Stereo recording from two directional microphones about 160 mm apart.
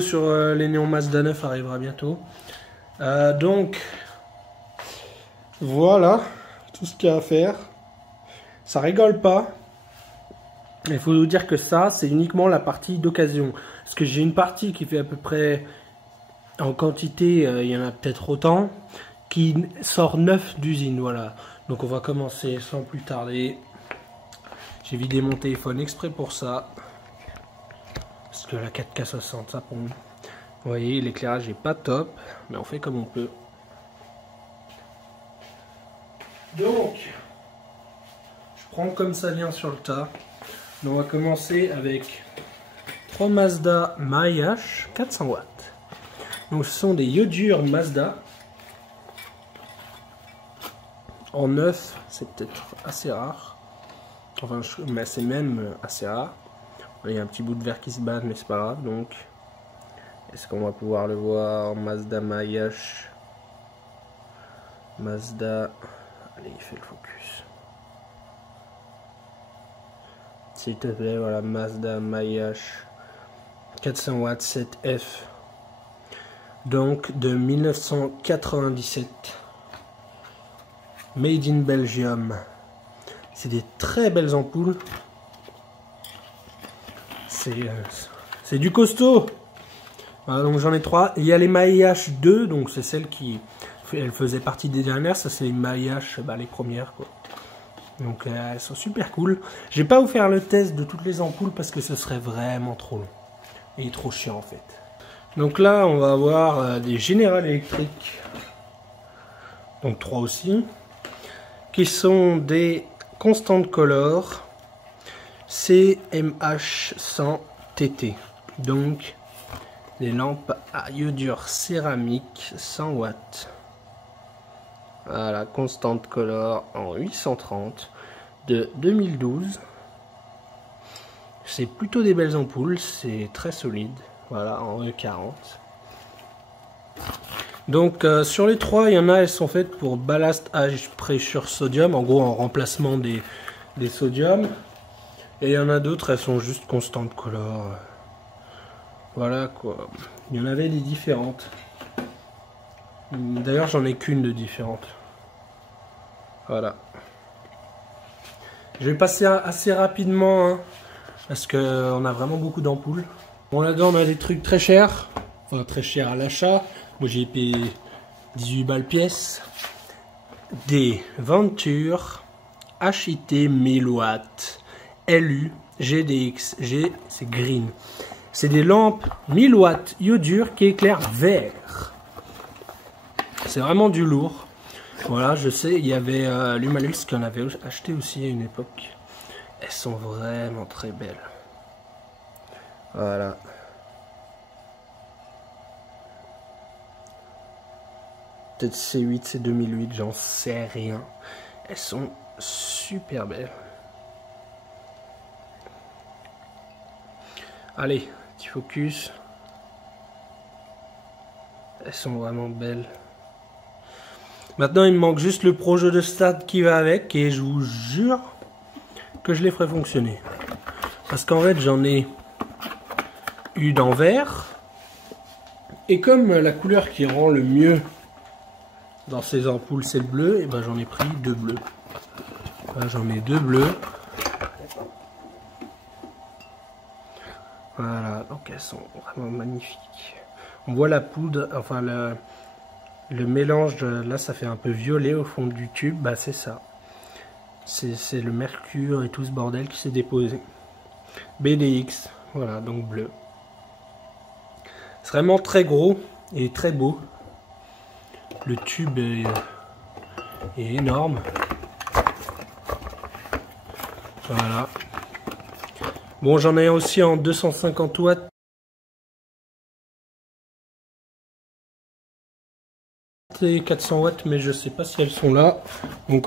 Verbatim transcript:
sur euh, les néons Mazda neuf arrivera bientôt. Euh, donc, voilà tout ce qu'il y a à faire. Ça rigole pas. Il faut vous dire que ça, c'est uniquement la partie d'occasion. Parce que j'ai une partie qui fait à peu près, en quantité, euh, il y en a peut-être autant, qui sort neuf d'usine. Voilà. Donc on va commencer sans plus tarder. J'ai vidé mon téléphone exprès pour ça. Parce que la quatre K soixante, ça pompe. Vous voyez, l'éclairage est pas top, mais on fait comme on peut. Donc, je prends comme ça vient sur le tas. On va commencer avec trois Mazda Mayash quatre cents watts. Donc ce sont des iodures Mazda. En neuf, c'est peut-être assez rare. Enfin, mais c'est même assez rare. Il y a un petit bout de verre qui se bat, mais c'est pas grave. Donc, est-ce qu'on va pouvoir le voir? Mazda Mayash. Mazda. Allez, il fait le focus. S'il te plaît, voilà, Mazda Mayash quatre cents watts sept F. Donc, de mille neuf cent quatre-vingt-dix-sept. Made in Belgium. C'est des très belles ampoules. C'est euh, du costaud. Voilà, donc j'en ai trois. Il y a les Mayash deux, donc c'est celle qui elle faisait partie des dernières. Ça c'est les Mayash, bah, les premières quoi. Donc euh, elles sont super cool. Je vais pas vous faire le test de toutes les ampoules parce que ce serait vraiment trop long et trop chiant en fait. Donc là on va avoir euh, des General Electric, donc trois aussi, qui sont des Constant Color C M H cent T T. Donc des lampes à iodure céramique cent watts. Voilà, Constant Color en huit cent trente de deux mille douze. C'est plutôt des belles ampoules, c'est très solide. Voilà, en E quarante. Donc euh, sur les trois, il y en a, elles sont faites pour ballast high pressure sodium, en gros en remplacement des, des sodium. Et il y en a d'autres, elles sont juste Constant Color. Voilà quoi. Il y en avait des différentes. D'ailleurs, j'en ai qu'une de différente. Voilà. Je vais passer assez rapidement, hein, parce qu'on a vraiment beaucoup d'ampoules. Bon, là-dedans, on a des trucs très chers. Enfin, très chers à l'achat. Moi, j'ai payé dix-huit balles pièce. Des Venture H I T mille watts L U G D X G, c'est green. C'est des lampes mille watts iodure qui éclairent vert. C'est vraiment du lourd. Voilà, je sais, il y avait euh, Lumalux qui en avait acheté aussi à une époque. Elles sont vraiment très belles. Voilà. Peut-être C huit, c'est deux mille huit, j'en sais rien. Elles sont super belles. Allez, petit focus. Elles sont vraiment belles. Maintenant, il me manque juste le projet de stade qui va avec. Et je vous jure que je les ferai fonctionner. Parce qu'en fait, j'en ai eu dans vert. Et comme la couleur qui rend le mieux dans ces ampoules, c'est le bleu, et ben j'en ai pris deux bleus. J'en ai deux bleus. Voilà, donc elles sont vraiment magnifiques. On voit la poudre, enfin le, le mélange, là ça fait un peu violet au fond du tube, bah c'est ça. C'est le mercure et tout ce bordel qui s'est déposé. B D X, voilà, donc bleu. C'est vraiment très gros et très beau. Le tube est, est énorme. Voilà. Bon, j'en ai aussi en deux cent cinquante watts. Et quatre cents watts, mais je sais pas si elles sont là. Donc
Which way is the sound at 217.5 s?
25° left (ahead or behind).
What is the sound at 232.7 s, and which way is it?
Speech, 25° right (ahead or behind).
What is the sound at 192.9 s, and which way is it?
Speech, 15° right (ahead or behind).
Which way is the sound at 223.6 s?
Centre (ahead or behind).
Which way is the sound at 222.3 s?
10° right (ahead or behind).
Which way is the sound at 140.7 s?
10° left (ahead or behind).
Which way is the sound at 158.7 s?
25° left (ahead or behind).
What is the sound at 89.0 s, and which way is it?
Speech, 25° left (ahead or behind).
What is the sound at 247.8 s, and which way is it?
Speech, 10° right (ahead or behind).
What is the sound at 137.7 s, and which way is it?
Speech, centre (ahead or behind).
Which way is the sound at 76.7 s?
15° left (ahead or behind).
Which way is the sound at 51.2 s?
25° left (ahead or behind).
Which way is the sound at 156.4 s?
5° right (ahead or behind).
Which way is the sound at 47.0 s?
40° left (ahead or behind).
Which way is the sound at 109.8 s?
Centre (ahead or behind).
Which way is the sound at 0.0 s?
10° right (ahead or behind).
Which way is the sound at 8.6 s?
5° right (ahead or behind).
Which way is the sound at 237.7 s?
10° right (ahead or behind).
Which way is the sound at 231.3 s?
20° right (ahead or behind).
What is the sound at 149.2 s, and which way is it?
Speech, 5° right (ahead or behind).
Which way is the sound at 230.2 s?
20° right (ahead or behind).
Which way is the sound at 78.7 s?
40° left (ahead or behind).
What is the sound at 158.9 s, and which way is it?
Speech, 15° left (ahead or behind).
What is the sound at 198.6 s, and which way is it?
Speech, 20° right (ahead or behind).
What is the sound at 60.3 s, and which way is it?
Speech, 15° left (ahead or behind).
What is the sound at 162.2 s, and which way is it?
A man's voice, 20° left (ahead or behind).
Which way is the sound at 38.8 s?
30° right (ahead or behind).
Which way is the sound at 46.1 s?
15° left (ahead or behind).